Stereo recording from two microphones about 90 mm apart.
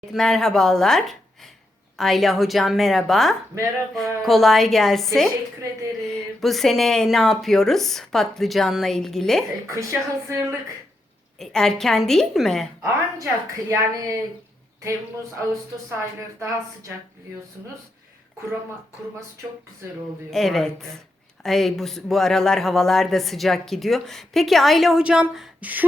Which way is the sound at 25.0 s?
10° right (ahead or behind).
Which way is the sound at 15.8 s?
30° right (ahead or behind).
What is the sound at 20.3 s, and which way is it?
Speech, 5° left (ahead or behind).